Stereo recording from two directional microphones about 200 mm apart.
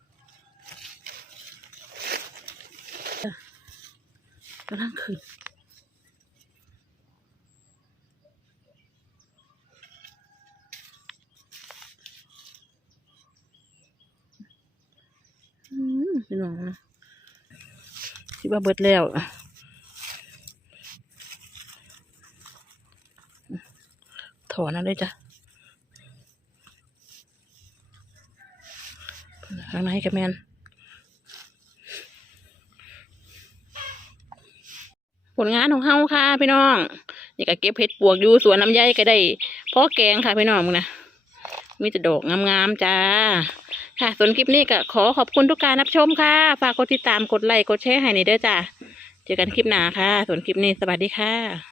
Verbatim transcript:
กำลังขึ้นพี่น้องนะคิดว่าเบิดแล้วถอนนั่นเลยจ้ะข้างในกับแมนผลงานของเฮาค่ะพี่น้องนี่ก็เก็บเห็ดปวกอยู่สวนน้ำไยก็ได้เพาะแกงค่ะพี่น้องมึงนะมีแต่ดอกงามๆจ้าค่ะส่วนคลิปนี้ก็ขอขอบคุณทุกการรับชมค่ะฝากกดติดตามกดไลค์กดแชร์ให้หน่อยเด้อจ้าเจอกันคลิปหน้าค่ะส่วนคลิปนี้สวัสดีค่ะ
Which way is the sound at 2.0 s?
50° right (ahead or behind).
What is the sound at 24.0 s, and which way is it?
Whispering, 15° right (ahead or behind).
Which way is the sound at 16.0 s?
15° right (ahead or behind).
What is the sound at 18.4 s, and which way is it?
Speech, 5° right (ahead or behind).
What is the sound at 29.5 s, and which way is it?
Speech, 15° right (ahead or behind).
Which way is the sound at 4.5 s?
10° right (ahead or behind).